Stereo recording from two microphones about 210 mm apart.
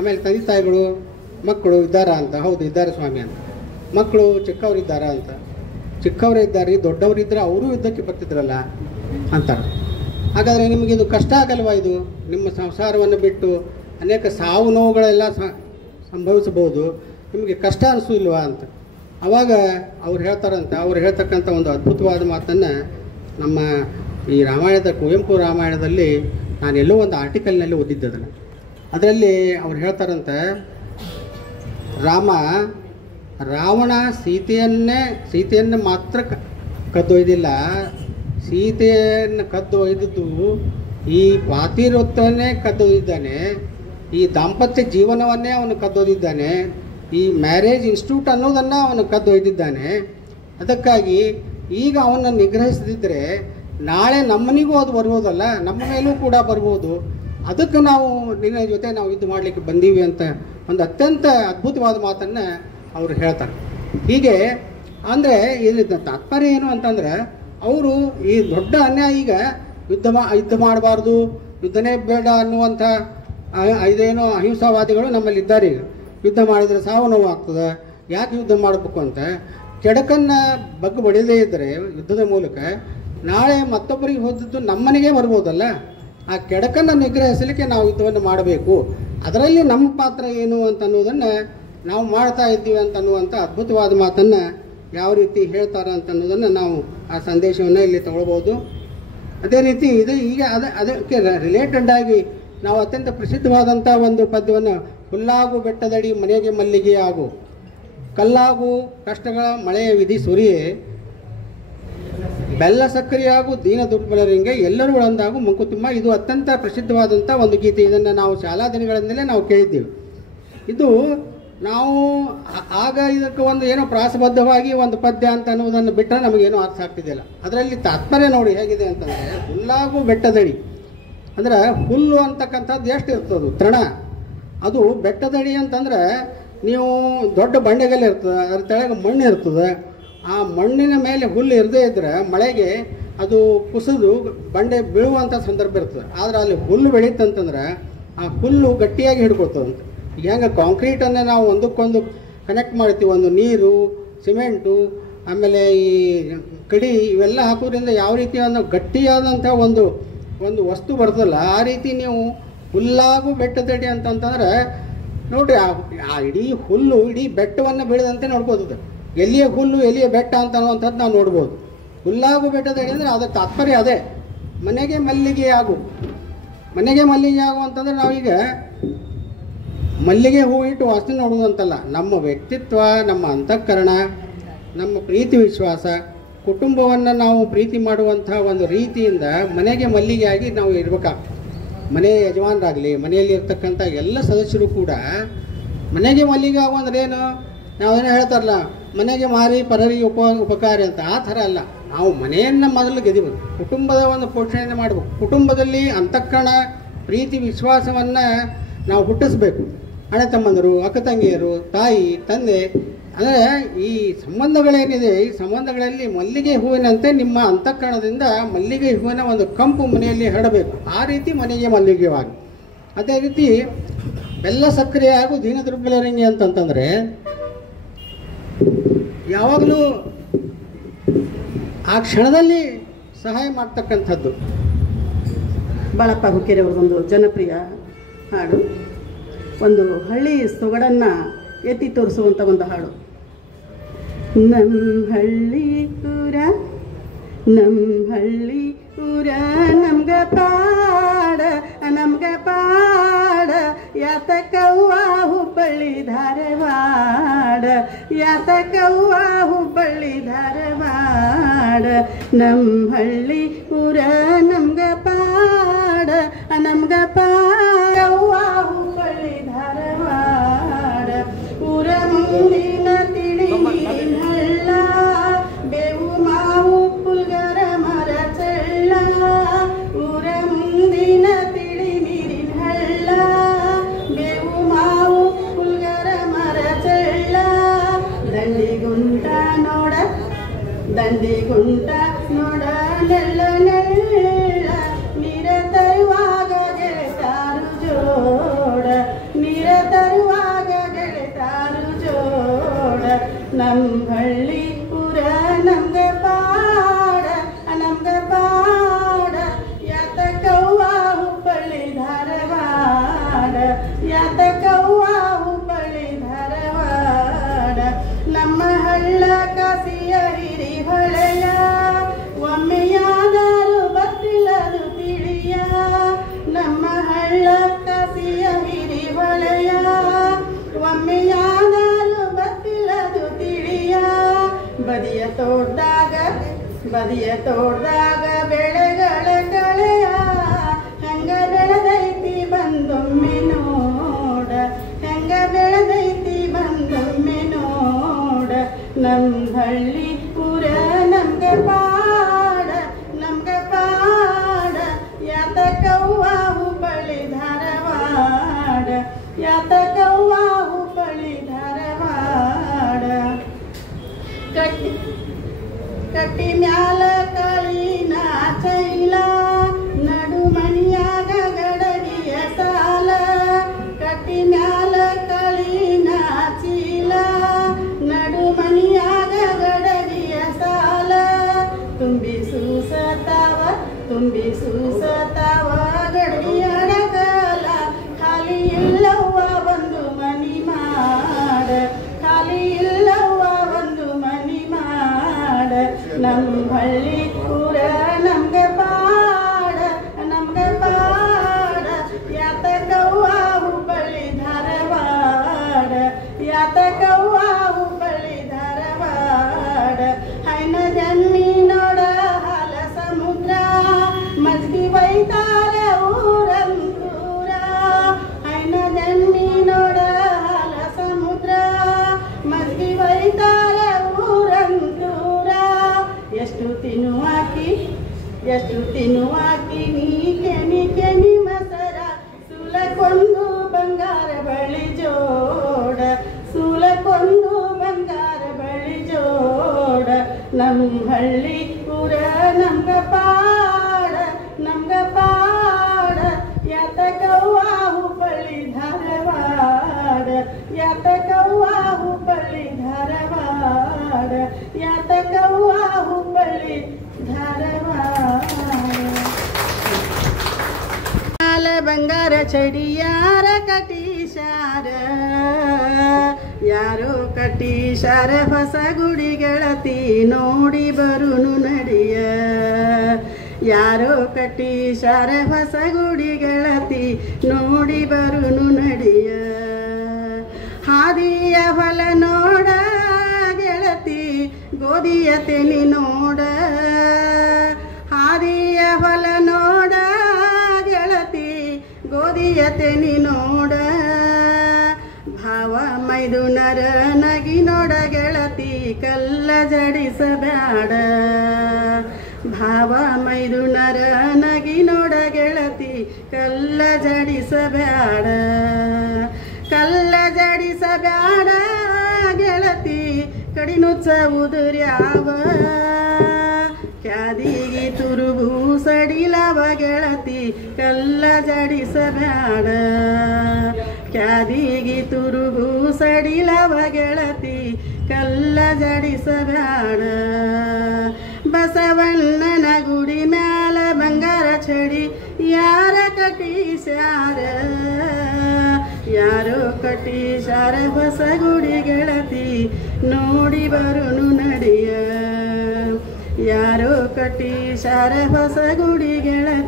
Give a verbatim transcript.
ಆಮೇಲೆ ತಂದೆ ತಾಯಿಗಳು ಮಕ್ಕಳು ಇದ್ದಾರಾ ಅಂತ, ಹೌದು ಇದ್ದಾರೆ ಸ್ವಾಮಿ ಅಂತ. ಮಕ್ಕಳು ಚಿಕ್ಕವರಿದ್ದಾರಾ ಅಂತ, ಚಿಕ್ಕವರೇ ಇದ್ದಾರೆ, ದೊಡ್ಡವರಿದ್ದರೆ ಅವರೂ ಯುದ್ಧಕ್ಕೆ ಬರ್ತಿದ್ರಲ್ಲ ಅಂತಾರೆ. ಹಾಗಾದರೆ ನಿಮಗೆ ಇದು ಕಷ್ಟ ಆಗಲ್ವಾ? ಇದು ನಿಮ್ಮ ಸಂಸಾರವನ್ನು ಬಿಟ್ಟು ಅನೇಕ ಸಾವು ನೋವುಗಳೆಲ್ಲ ಸಂಭವಿಸಬಹುದು, ನಿಮಗೆ ಕಷ್ಟ ಅನಿಸೋದಿಲ್ವಾ ಅಂತ. ಆವಾಗ ಅವ್ರು ಹೇಳ್ತಾರಂತ, ಅವ್ರು ಹೇಳ್ತಕ್ಕಂಥ ಒಂದು ಅದ್ಭುತವಾದ ಮಾತನ್ನು ನಮ್ಮ ಈ ರಾಮಾಯಣದ ಕುವೆಂಪು ರಾಮಾಯಣದಲ್ಲಿ ನಾನು ಎಲ್ಲೋ ಒಂದು ಆರ್ಟಿಕಲ್ನಲ್ಲಿ ಓದಿದ್ದದನ್ನು. ಅದರಲ್ಲಿ ಅವ್ರು ಹೇಳ್ತಾರಂತ, ರಾಮ ರಾವಣ ಸೀತೆಯನ್ನೇ ಸೀತೆಯನ್ನು ಮಾತ್ರ ಕದ್ದೊಯ್ದಿಲ್ಲ, ಸೀತೆಯನ್ನು ಕದ್ದೊಯ್ದದ್ದು ಈ ಪಾತಿವ್ರತ್ಯವನ್ನೇ ಕದ್ದೊಯ್ದಿದ್ದಾನೆ, ಈ ದಾಂಪತ್ಯ ಜೀವನವನ್ನೇ ಅವನು ಕದ್ದೊಯ್ದಿದ್ದಾನೆ, ಈ ಮ್ಯಾರೇಜ್ ಇನ್ಸ್ಟಿಟ್ಯೂಟ್ ಅನ್ನೋದನ್ನು ಅವನು ಕದ್ದೊಯ್ದಿದ್ದಾನೆ. ಅದಕ್ಕಾಗಿ ಈಗ ಅವನನ್ನು ನಿಗ್ರಹಿಸದಿದ್ದರೆ ನಾಳೆ ನಮ್ಮನಿಗೂ ಅದು ಬರ್ಬೋದಲ್ಲ, ನಮ್ಮ ಮೇಲೂ ಕೂಡ ಬರ್ಬೋದು. ಅದಕ್ಕೆ ನಾವು ನಿನ್ನ ಜೊತೆ ನಾವು ಇದು ಮಾಡಲಿಕ್ಕೆ ಬಂದೀವಿ ಅಂತ ಒಂದು ಅತ್ಯಂತ ಅದ್ಭುತವಾದ ಮಾತನ್ನು ಅವರು ಹೇಳ್ತಾರೆ. ಹೀಗೆ ಅಂದರೆ ಇಲ್ಲಿ ತಾತ್ಪರ್ಯ ಏನು ಅಂತಂದರೆ, ಅವರು ಈ ದೊಡ್ಡ ಅನ್ಯಾಯ ಈಗ ಯುದ್ಧ ಮಾ ಯುದ್ಧ ಮಾಡಬಾರ್ದು, ಯುದ್ಧನೇ ಬೇಡ ಅನ್ನುವಂಥ ಇದೇನೋ ಅಹಿಂಸಾವಾದಿಗಳು ನಮ್ಮಲ್ಲಿ ಇದ್ದಾರೆ. ಈಗ ಯುದ್ಧ ಮಾಡಿದರೆ ಸಾವು ನೋವು ಆಗ್ತದೆ, ಯಾಕೆ ಯುದ್ಧ ಮಾಡಬೇಕು ಅಂತ ಕೆಡಕನ್ನು ಬಗ್ಗು ಬಡಿಯದೇ ಇದ್ದರೆ ಯುದ್ಧದ ಮೂಲಕ ನಾಳೆ ಮತ್ತೊಬ್ಬರಿಗೆ ಹೋದದ್ದು ನಮ್ಮನೆಗೆ ಬರ್ಬೋದಲ್ಲ. ಆ ಕೆಡಕನ್ನು ನಿಗ್ರಹಿಸಲಿಕ್ಕೆ ನಾವು ಯುದ್ಧವನ್ನು ಮಾಡಬೇಕು, ಅದರಲ್ಲಿ ನಮ್ಮ ಪಾತ್ರ ಏನು ಅಂತ ಅನ್ನೋದನ್ನು ನಾವು ಮಾಡ್ತಾ ಇದ್ದೀವಿ ಅಂತ ಅನ್ನುವಂಥ ಅದ್ಭುತವಾದ ಮಾತನ್ನು ಯಾವ ರೀತಿ ಹೇಳ್ತಾರೆ ಅಂತ ಅನ್ನೋದನ್ನು ನಾವು ಆ ಸಂದೇಶವನ್ನು ಇಲ್ಲಿ ತಗೊಳ್ಬೋದು. ಅದೇ ರೀತಿ ಇದು ಈಗ ಅದ ಅದಕ್ಕೆ ರಿಲೇಟೆಡ್ ಆಗಿ ನಾವು ಅತ್ಯಂತ ಪ್ರಸಿದ್ಧವಾದಂಥ ಒಂದು ಪದ್ಯವನ್ನು, ಹುಲ್ಲಾಗು ಬೆಟ್ಟದಡಿ ಮನೆಗೆ ಮಲ್ಲಿಗೆ ಆಗು, ಕಲ್ಲಾಗು ಕಷ್ಟಗಳ ಮಳೆಯ ವಿಧಿ ಸುರಿಯೇ, ಬೆಲ್ಲ ಸಕ್ಕರೆಯಾಗು ದೀನ ದುರ್ಬಲರಿಂಗೆ ಎಲ್ಲರೂ ಒಳಂದಾಗು ಮಂಕುತಿಮ್ಮ. ಇದು ಅತ್ಯಂತ ಪ್ರಸಿದ್ಧವಾದಂಥ ಒಂದು ಗೀತೆ. ಇದನ್ನು ನಾವು ಶಾಲಾ ದಿನಗಳಿಂದಲೇ ನಾವು ಕೇಳಿದ್ದೀವಿ. ಇದು ನಾವು ಆಗ ಇದಕ್ಕೆ ಒಂದು ಏನೋ ಪ್ರಾಸಬದ್ಧವಾಗಿ ಒಂದು ಪದ್ಯ ಅಂತ ಅನ್ನೋದನ್ನು ಬಿಟ್ಟರೆ ನಮಗೇನೋ ಅರ್ಥ ಆಗ್ತಿದ್ದಿಲ್ಲ. ಅದರಲ್ಲಿ ತಾತ್ಪರ್ಯ ನೋಡಿ ಹೇಗಿದೆ ಅಂತಂದರೆ, ಹುಲ್ಲಾಗು ಬೆಟ್ಟದಡಿ ಅಂದರೆ ಹುಲ್ಲು ಅಂತಕ್ಕಂಥದ್ದು ಎಷ್ಟು ಇರ್ತದೆ ತೃಣ, ಅದು ಬೆಟ್ಟದಡಿ ಅಂತಂದರೆ ನೀವು ದೊಡ್ಡ ಬಂಡೆಗಲ್ಲಿ ಇರ್ತದೆ, ಅದ್ರ ತೆಳಗೆ ಮಣ್ಣು ಇರ್ತದೆ. ಆ ಮಣ್ಣಿನ ಮೇಲೆ ಹುಲ್ಲು ಇರದೇ ಇದ್ದರೆ ಮಳೆಗೆ ಅದು ಕುಸಿದು ಬಂಡೆ ಬೀಳುವಂಥ ಸಂದರ್ಭ ಇರ್ತದೆ. ಆದರೆ ಅಲ್ಲಿ ಹುಲ್ಲು ಬೆಳೀತಂತಂದ್ರೆ ಆ ಹುಲ್ಲು ಗಟ್ಟಿಯಾಗಿ ಹಿಡ್ಕೊಳ್ತದಂತೆ. ಈಗ ಹೆಂಗೆ ಕಾಂಕ್ರೀಟನ್ನು ನಾವು ಒಂದಕ್ಕೊಂದು ಕನೆಕ್ಟ್ ಮಾಡ್ತೀವಿ, ಒಂದು ನೀರು, ಸಿಮೆಂಟು, ಆಮೇಲೆ ಈ ಕಡಿ ಇವೆಲ್ಲ ಹಾಕೋದ್ರಿಂದ ಯಾವ ರೀತಿಯ ಗಟ್ಟಿಯಾದಂಥ ಒಂದು ಒಂದು ವಸ್ತು ಬರ್ತದಲ್ಲ, ಆ ರೀತಿ ನೀವು ಹುಲ್ಲಾಗು ಬೆಟ್ಟದಡಿ ಅಂತಂತಂದ್ರೆ ನೋಡಿರಿ, ಆ ಇಡೀ ಹುಲ್ಲು ಇಡೀ ಬೆಟ್ಟವನ್ನು ಬೆಳೆದಂತೆ ನೋಡ್ಕೋತದೆ. ಎಲ್ಲಿಯ ಹುಲ್ಲು ಎಲ್ಲಿಯ ಬೆಟ್ಟ ಅಂತ ಅನ್ನುವಂಥದ್ದು ನಾವು ನೋಡ್ಬೋದು. ಹುಲ್ಲಾಗು ಬೆಟ್ಟದಡಿ ಅಂದರೆ ಅದರ ತಾತ್ಪರ್ಯ ಅದೇ. ಮನೆಗೆ ಮಲ್ಲಿಗೆ ಆಗು, ಮನೆಗೆ ಮಲ್ಲಿಗೆ ಆಗು ಅಂತಂದರೆ ನಾವೀಗ ಮಲ್ಲಿಗೆ ಹೂ ಇಟ್ಟು ವಾಸನೆ ನೋಡುವುದಂತಲ್ಲ, ನಮ್ಮ ವ್ಯಕ್ತಿತ್ವ, ನಮ್ಮ ಅಂತಃಕರಣ, ನಮ್ಮ ಪ್ರೀತಿ ವಿಶ್ವಾಸ, ಕುಟುಂಬವನ್ನು ನಾವು ಪ್ರೀತಿ ಮಾಡುವಂಥ ಒಂದು ರೀತಿಯಿಂದ ಮನೆಗೆ ಮಲ್ಲಿಗೆ ಆಗಿ ನಾವು ಇರಬೇಕಾಗ್ತದೆ. ಮನೆಯ ಯಜಮಾನರಾಗಲಿ, ಮನೆಯಲ್ಲಿ ಇರ್ತಕ್ಕಂಥ ಎಲ್ಲ ಸದಸ್ಯರು ಕೂಡ ಮನೆಗೆ ಮಲ್ಲಿಗೆ ಆಗು ಅಂದ್ರೆ ಏನು, ನಾವೇನೋ ಹೇಳ್ತಾರಲ್ಲ, ಮನೆಗೆ ಮಾರಿ ಪರರಿಗೆ ಉಪ ಉಪಕಾರಿ ಅಂತ. ಆ ಥರ ಅಲ್ಲ. ನಾವು ಮನೆಯನ್ನು ಮೊದಲು ಗೆದಿಬೇಕು, ಕುಟುಂಬದ ಒಂದು ಪೋಷಣೆಯನ್ನು ಮಾಡಬೇಕು. ಕುಟುಂಬದಲ್ಲಿ ಅಂತಃಕರಣ, ಪ್ರೀತಿ ವಿಶ್ವಾಸವನ್ನು ನಾವು ಹುಟ್ಟಿಸ್ಬೇಕು. ಅಣ್ಣ ತಮ್ಮಂದರು, ಅಕ್ಕ ತಂಗಿಯರು, ತಾಯಿ, ತಂದೆ, ಅಂದರೆ ಈ ಸಂಬಂಧಗಳೇನಿದೆ, ಈ ಸಂಬಂಧಗಳಲ್ಲಿ ಮಲ್ಲಿಗೆ ಹೂವಿನಂತೆ ನಿಮ್ಮ ಅಂತಃಕರಣದಿಂದ ಮಲ್ಲಿಗೆ ಹೂವಿನ ಒಂದು ಕಂಪು ಮನೆಯಲ್ಲಿ ಹರಡಬೇಕು. ಆ ರೀತಿ ಮನೆಗೆ ಮಲ್ಲಿಗೆವಾಗಿ. ಅದೇ ರೀತಿ ಬೆಲ್ಲ ಸಕ್ಕರೆ ಹಾಗೂ ದೀನ ದುರ್ಬಲರಿಂಗೆ ಅಂತಂತಂದರೆ, ಯಾವಾಗಲೂ ಆ ಕ್ಷಣದಲ್ಲಿ ಸಹಾಯ ಮಾಡ್ತಕ್ಕಂಥದ್ದು. ಬಾಳಪ್ಪ ಹುಕ್ಕೇರಿಯವ್ರದೊಂದು ಜನಪ್ರಿಯ ಹಾಡು, ಒಂದು ಹಳ್ಳಿ ಸೊಗಡನ್ನು ಎತ್ತಿ ತೋರಿಸುವಂಥ ಒಂದು ಹಾಡು. ನಮ್ಮ ಹಳ್ಳಿ ಊರ, ನಮ್ಮ ಹಳ್ಳಿ ಊರ ನಮ್ಗ ಪಾಡ, ನಮ್ಗ ಪಾಡ, ಯಾತಕವ್ವ ಹುಬ್ಬಳ್ಳಿ ಧಾರವಾಡ, ಯಾತಕವ್ವ ಹುಬ್ಬಳ್ಳಿ ಧಾರವಾಡ, ನಮ್ಮ ಹಳ್ಳಿ ಊರ ನಮ್ಗ ಪಾಡ, ನಮ್ಗ ಪಾಡವ್ವ ಹುಬ್ಬಳ್ಳಿ ಧಾರವಾಡ, ಊರ ಮುಂದಿನ ತಿಳಿ ಹಳ್ಳ, ಬೇವು ಮಾವು ಪುಲ್ಗರ ಮರ ಚಳ್ಳ, ಊರ ಮುಂದಿನ ತಿಳಿ ನೀರಿನ ಹಳ್ಳ, ಬೇವು ಮಾವು ಪುಲ್ಗರ ಮರ ಚಳ್ಳ, ದಂಡಿಗುಂಟ ನೋಡ ದಂಡಿಗುಂಟ ನೋಡ ನೆಲ್ಲ ನೆಲ್ಲ ನೀರ ತರುವಾಗ ಗೆಳೆತಾರು ಜೋಡ ನೀರ ತರುವಾಗ ಗೆಳೆತಾರು ಜೋಡ ನಮ್ಮ ಹಳ್ಳಿ ಪುರ ನಮ್ಗ ಪಾಡ ನಮ್ಗ ಪಾಡ ಯಾತಕವ್ವ ಹುಬ್ಬಳ್ಳಿ ಧಾರವಾಡ ಯಾತಕವ್ವ ಹುಬ್ಬಳ್ಳಿ ಧಾರವಾಡ ನಮ್ಮ ಹಳ್ಳ ಕಾಸಿಯ ಹಿರಿ ಹೊಳೆಯ ಒಮ್ಮೆಯಾದರೂ ಬತ್ತಿಲ್ಲದು ತಿಳಿಯ ನಮ್ಮ ಹಳ್ಳ ಕಾಸಿಯ ಹಿರಿ ಹೊಳೆಯ ಒಮ್ಮೆಯಾದರೂ ಬತ್ತಿಲ್ಲದು ತಿಳಿಯ ಬದಿಯ ತೋಟದಾಗ ಬದಿಯ ತೋಟದಾಗ ಬೆಳೆಗಳ ಕಳೆಯ ಹೆಂಗ ಬೆಳೆದೈತಿ ಬಂದೊಮ್ಮೆ ನೋಡ ಹೆಂಗ ಬೆಳೆದೈತಿ ಬಂದೊಮ್ಮೆ ನೋಡ ನಮ್ಮ ಹಳ್ಳಿ ಪುರ ನಮ್ಗ ಪಾಡ ನಮ್ಗ ಪಾಡ ಯಾತಕವ್ವ ಹುಬ್ಬಳ್ಳಿ ಧಾರವಾಡ ಯಾತಕವ್ವ ಹುಬ್ಬಳ್ಳಿ ಧಾರವಾಡ ಕಟ್ಟಿ ಕಟ್ಟಿ ಮ್ಯಾಲ ಕಾಳಿನ ಚೈಲ ನಡು ಮನಿಯಾಗ ಗಡಗಿಯ ಸಾಲ ಕಟ್ಟಿ ಮ್ಯಾಲ ಕಾಳಿನ ಚೀಲ ನಡು ಮನಿಯಾಗ ಗಡಗಿಯ ಸಾಲ ತುಂಬಿ ಸೂಸತಾವ ತುಂಬಿ ಸೂಸತಾವ ಗಡಿಯ ಅಡಗಲ ಖಾಲಿ ಇಲ್ಲವ್ವ ಒಂದು ಮನಿ ಮಾಡ ಖಾಲಿ ಇಲ್ಲವ್ವ ಒಂದು ಮನಿ ಮಾಡ ನಮ್ಮ ಹಳ್ಳಿ ಪುರ ನಮ್ಗ ಪಾಡ ನಮ್ಗ ಪಾಡ ಯಾತಕವ್ವ ಹುಬ್ಬಳ್ಳಿ ಧಾರವಾಡ ಯಾತಕವ್ವ ಹುಬ್ಬಳ್ಳಿ ಧಾರವಾಡ ಹೈನ ಜನ್ಮಿ ನೋಡ ಹಾಲ ಸಮುದ್ರ ಮಜ್ಗಿ ಬೈತಾರ ಊರಂದೂರ ಹೈನ ಜನ್ಮಿ ನೋಡ ಹಾಲ ಸಮುದ್ರ ಮಜ್ಗಿ ಬೈತಾರ ಊರಂದೂರ ಎಷ್ಟು ತಿನ್ನುವಾಕಿ ಎಷ್ಟು ತಿನ್ನುವಾಕಿ ನೀ ಕೆನಿ ಕೆನಿ ಮಸರ ಸುಲಕೊಂದು ಬಂಗಾರ ಬಳಿ ಜೋಡ ಸುಲಕೊಂದು ಬಂಗಾರ ಬಳಿ ಜೋಡ ನಮ್ಮ ಹಳ್ಳಿ ಪುರ ನಮ್ಗ ಪಾಡ ನಮ್ಗ ಪಾಡ ಯಾತಕವ್ವ ಹುಬ್ಬಳ್ಳಿ ಧಾರವಾಡ ಯಾತಕವ್ವ ಹುಬ್ಬಳ್ಳಿ ಧಾರವಾಡ ಯಾತಕವ್ವ ಹುಬ್ಬಳ್ಳಿ ಧಾರವಾಡ ಬಂಗಾರ ಚಡಿಯಾರ ಕಟೀಶಾರ ಯಾರೋ ಕಟೀಶಾರ ಹೊಸ ಗುಡಿ ಗೆಳತಿ ನೋಡಿ ಬರುನು ನಡಿಯ ಯಾರೋ ಕಟೀಶಾರ ಹೊಸ ಗುಡಿ ಗೆಳತಿ ನೋಡಿ ಬರುನು ನಡಿಯ ಹಾದಿಯ ಹೊಲ ನೋಡ ಗೆಳತಿ ಗೋಧಿಯ ತೆನಿ ನೋಡ ಹಾದಿಯ ಹೊಲ ನೋಡ ಗೆಳತಿ ಗೋಧಿಯ ತೆನಿ ನೋಡ ಭಾವ ಮೈದುನರ ನಗಿ ನೋಡ ಗೆಳತಿ ಕಲ್ಲ ಜಡಿಸಬೇಡ ಭಾವ ಮೈದುನರ ನಗಿ ನೋಡ ಗೆಳತಿ ಕಲ್ಲ ಜಡಿಸಬೇಡ ಕಲ್ಲ ಜಡಿಸಬೇಡ ಗೆಳತಿ ಕಡಿನುಚ್ಚ ಉದುರ್ಯಾವ ಕ್ಯಾದಿಗಿ ತುರುಬು ಸಡಿಲವ ಗೆಳತಿ ಕಲ್ಲ ಜಡಿಸಬೇಡ ಕ್ಯಾದಿಗಿ ತುರುಬು ಸಡಿಲವ ಗೆಳತಿ ಕಲ್ಲ ಜಡಿಸಬೇಡ ಬಸವಣ್ಣನ ಗುಡಿ ಮ್ಯಾಲ ಬಂಗಾರ ಚಡಿ ಯಾರ ಕಟೀಶಾರ ಯಾರೋ ಕಟೀಶಾರ ಹೊಸ ಗುಡಿ ಗೆಳತಿ ನೋಡಿ ಬರುನು ನಡಿಯ ಯಾರೋ ಕಟೀಶಾರ ಹೊಸ ಗುಡಿ ಗೆಳತಿ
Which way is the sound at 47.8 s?
20° left (ahead or behind).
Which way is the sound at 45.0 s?
45° left (ahead or behind).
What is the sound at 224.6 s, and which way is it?
A woman's voice, 45° left (ahead or behind).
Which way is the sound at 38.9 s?
45° left (ahead or behind).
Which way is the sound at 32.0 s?
40° left (ahead or behind).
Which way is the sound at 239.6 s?
50° left (ahead or behind).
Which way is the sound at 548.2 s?
45° left (ahead or behind).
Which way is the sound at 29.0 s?
60° left (ahead or behind).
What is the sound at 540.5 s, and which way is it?
Music, 45° left (ahead or behind).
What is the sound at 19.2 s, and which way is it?
Speech, 40° left (ahead or behind).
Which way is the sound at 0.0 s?
45° left (ahead or behind).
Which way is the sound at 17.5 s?
45° left (ahead or behind).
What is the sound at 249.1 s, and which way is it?
Singing, 45° left (ahead or behind).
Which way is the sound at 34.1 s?
20° left (ahead or behind).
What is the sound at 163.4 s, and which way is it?
A woman's voice, 45° left (ahead or behind).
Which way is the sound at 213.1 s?
45° left (ahead or behind).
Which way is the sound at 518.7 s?
45° left (ahead or behind).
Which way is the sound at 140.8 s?
45° left (ahead or behind).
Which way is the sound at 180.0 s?
45° left (ahead or behind).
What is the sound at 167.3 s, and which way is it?
Speech, 45° left (ahead or behind).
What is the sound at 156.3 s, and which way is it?
A woman's voice, 45° left (ahead or behind).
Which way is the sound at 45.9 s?
20° left (ahead or behind).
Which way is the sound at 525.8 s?
45° left (ahead or behind).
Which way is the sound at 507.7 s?
45° left (ahead or behind).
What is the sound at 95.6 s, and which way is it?
A man's voice, 45° left (ahead or behind).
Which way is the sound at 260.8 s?
45° left (ahead or behind).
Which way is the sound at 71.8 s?
45° left (ahead or behind).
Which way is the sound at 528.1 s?
45° left (ahead or behind).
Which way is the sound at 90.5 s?
20° left (ahead or behind).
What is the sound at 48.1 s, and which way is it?
Speech, 45° left (ahead or behind).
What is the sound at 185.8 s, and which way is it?
Speech, 45° left (ahead or behind).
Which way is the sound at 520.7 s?
45° left (ahead or behind).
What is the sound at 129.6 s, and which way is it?
A man's voice, 45° left (ahead or behind).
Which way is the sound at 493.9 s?
45° left (ahead or behind).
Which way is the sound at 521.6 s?
45° left (ahead or behind).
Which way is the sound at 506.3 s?
45° left (ahead or behind).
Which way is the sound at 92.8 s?
40° left (ahead or behind).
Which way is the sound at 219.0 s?
45° left (ahead or behind).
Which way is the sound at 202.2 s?
50° left (ahead or behind).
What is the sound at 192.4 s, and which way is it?
A man's voice, 40° left (ahead or behind).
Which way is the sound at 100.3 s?
45° left (ahead or behind).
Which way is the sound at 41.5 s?
45° left (ahead or behind).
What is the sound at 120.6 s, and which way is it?
A man's voice, 50° left (ahead or behind).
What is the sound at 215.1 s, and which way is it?
A woman's voice, 45° left (ahead or behind).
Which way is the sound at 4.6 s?
40° left (ahead or behind).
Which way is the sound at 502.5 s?
45° left (ahead or behind).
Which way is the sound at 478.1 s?
45° left (ahead or behind).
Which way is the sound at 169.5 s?
55° left (ahead or behind).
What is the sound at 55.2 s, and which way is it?
Speech, 45° left (ahead or behind).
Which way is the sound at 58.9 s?
55° left (ahead or behind).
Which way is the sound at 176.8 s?
40° left (ahead or behind).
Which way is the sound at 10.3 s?
40° left (ahead or behind).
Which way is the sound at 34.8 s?
45° left (ahead or behind).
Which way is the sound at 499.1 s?
45° left (ahead or behind).